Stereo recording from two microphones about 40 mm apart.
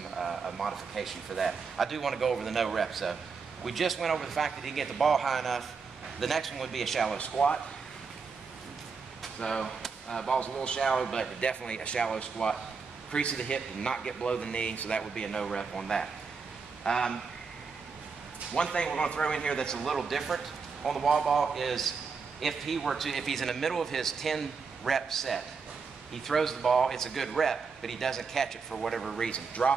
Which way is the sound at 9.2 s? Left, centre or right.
Centre.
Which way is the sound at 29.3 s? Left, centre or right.
Left.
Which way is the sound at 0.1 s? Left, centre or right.
Centre.